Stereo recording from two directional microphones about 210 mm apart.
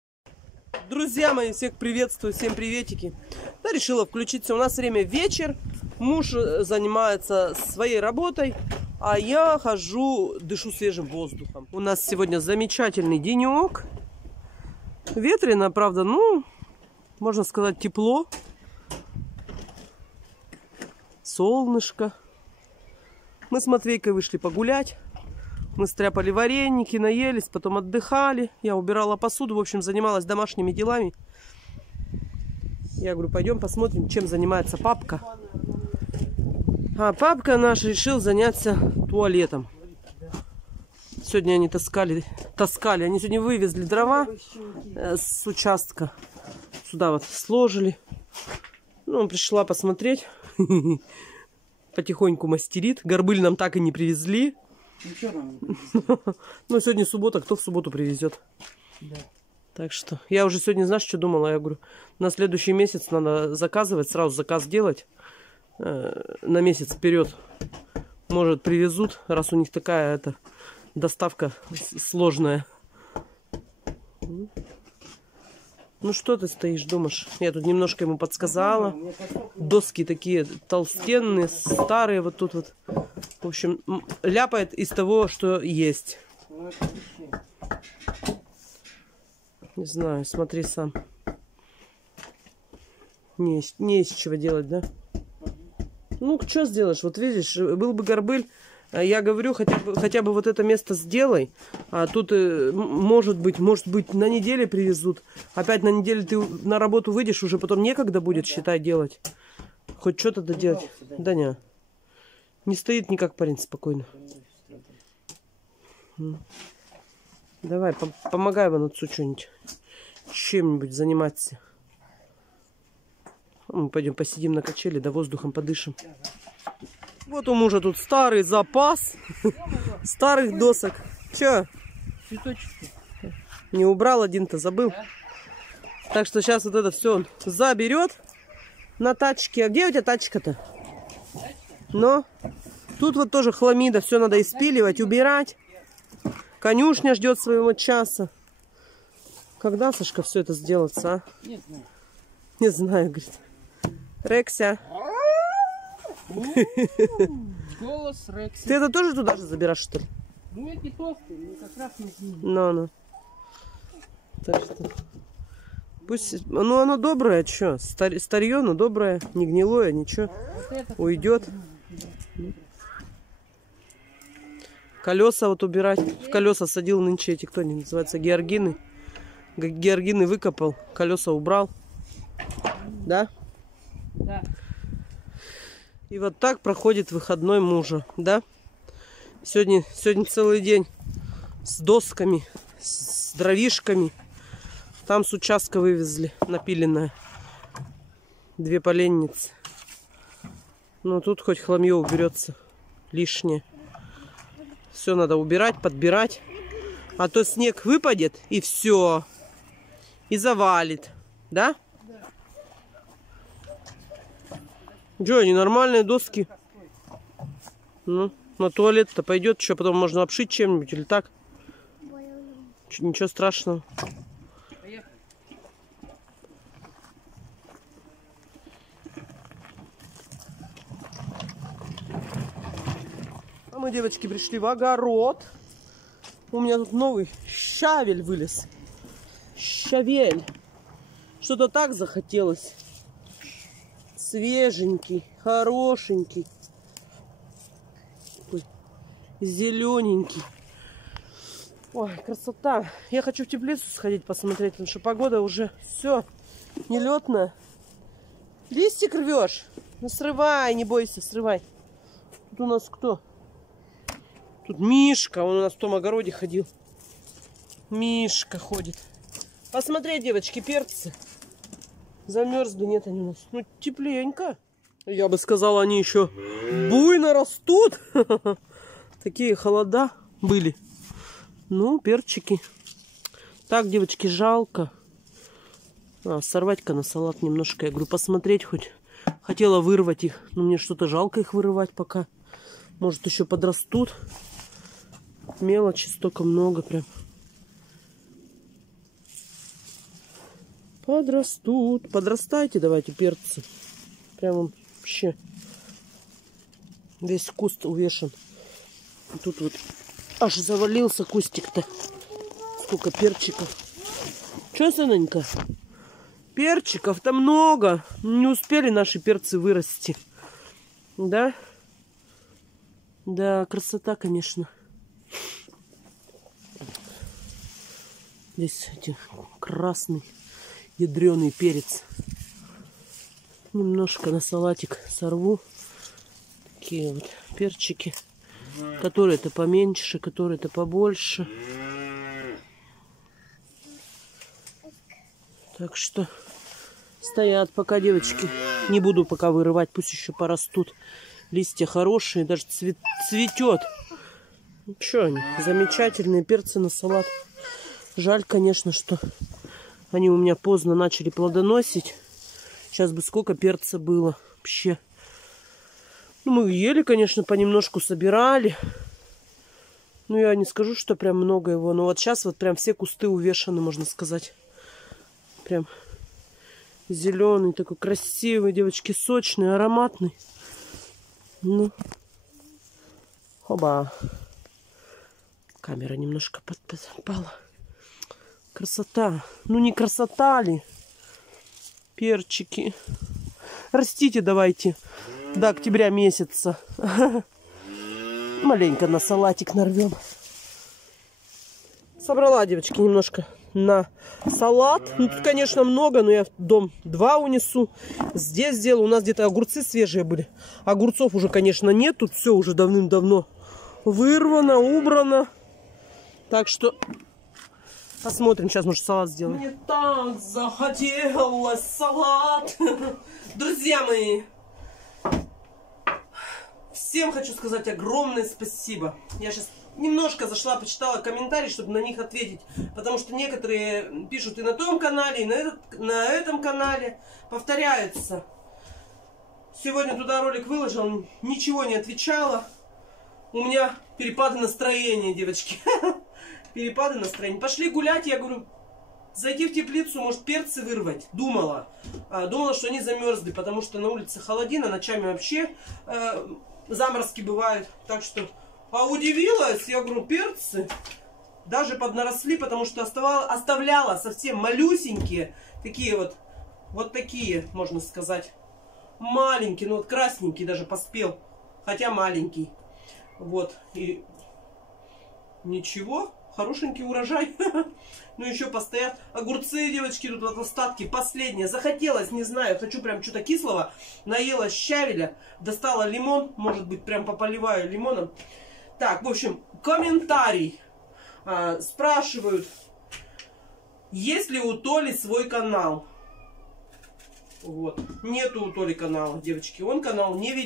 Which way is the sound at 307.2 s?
Centre (ahead or behind).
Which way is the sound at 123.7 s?
5° right (ahead or behind).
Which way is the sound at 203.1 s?
5° left (ahead or behind).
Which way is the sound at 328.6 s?
30° right (ahead or behind).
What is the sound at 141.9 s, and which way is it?
Speech, 15° right (ahead or behind).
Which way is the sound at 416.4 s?
25° left (ahead or behind).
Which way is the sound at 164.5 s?
25° left (ahead or behind).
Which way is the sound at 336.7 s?
Centre (ahead or behind).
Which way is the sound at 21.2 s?
Centre (ahead or behind).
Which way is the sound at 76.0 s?
10° right (ahead or behind).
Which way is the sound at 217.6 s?
5° right (ahead or behind).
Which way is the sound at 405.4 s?
5° left (ahead or behind).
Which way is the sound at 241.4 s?
25° right (ahead or behind).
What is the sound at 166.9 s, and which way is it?
Speech, 15° right (ahead or behind).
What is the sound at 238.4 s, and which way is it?
Speech, 20° right (ahead or behind).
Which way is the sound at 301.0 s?
20° right (ahead or behind).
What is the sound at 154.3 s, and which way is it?
Speech, 10° right (ahead or behind).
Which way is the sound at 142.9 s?
30° right (ahead or behind).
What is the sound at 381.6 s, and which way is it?
Speech, 25° right (ahead or behind).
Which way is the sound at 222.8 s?
5° left (ahead or behind).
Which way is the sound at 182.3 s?
30° right (ahead or behind).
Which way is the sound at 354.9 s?
5° right (ahead or behind).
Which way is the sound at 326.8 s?
20° right (ahead or behind).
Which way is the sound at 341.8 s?
45° left (ahead or behind).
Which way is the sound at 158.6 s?
15° right (ahead or behind).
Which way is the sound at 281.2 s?
5° right (ahead or behind).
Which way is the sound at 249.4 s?
20° right (ahead or behind).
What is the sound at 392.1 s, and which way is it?
Speech, centre (ahead or behind).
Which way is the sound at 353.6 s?
Centre (ahead or behind).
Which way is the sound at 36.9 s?
5° right (ahead or behind).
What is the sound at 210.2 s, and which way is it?
Speech, centre (ahead or behind).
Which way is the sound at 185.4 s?
5° right (ahead or behind).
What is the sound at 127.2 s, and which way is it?
Speech, centre (ahead or behind).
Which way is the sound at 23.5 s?
10° left (ahead or behind).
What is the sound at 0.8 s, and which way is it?
Speech, centre (ahead or behind).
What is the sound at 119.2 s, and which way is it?
Speech, centre (ahead or behind).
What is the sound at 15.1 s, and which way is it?
Speech, 10° right (ahead or behind).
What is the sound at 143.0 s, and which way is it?
Speech, 15° right (ahead or behind).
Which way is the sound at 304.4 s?
5° right (ahead or behind).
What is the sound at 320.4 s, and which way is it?
Dog, 10° right (ahead or behind).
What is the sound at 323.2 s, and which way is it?
Speech, centre (ahead or behind).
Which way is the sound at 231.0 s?
20° right (ahead or behind).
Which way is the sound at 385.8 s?
5° left (ahead or behind).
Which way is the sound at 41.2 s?
Centre (ahead or behind).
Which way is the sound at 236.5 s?
15° right (ahead or behind).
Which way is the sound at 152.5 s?
20° right (ahead or behind).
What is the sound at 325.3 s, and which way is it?
Sneeze, 5° right (ahead or behind).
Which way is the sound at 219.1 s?
5° right (ahead or behind).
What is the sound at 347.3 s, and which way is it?
Speech, 20° right (ahead or behind).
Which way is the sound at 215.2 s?
5° left (ahead or behind).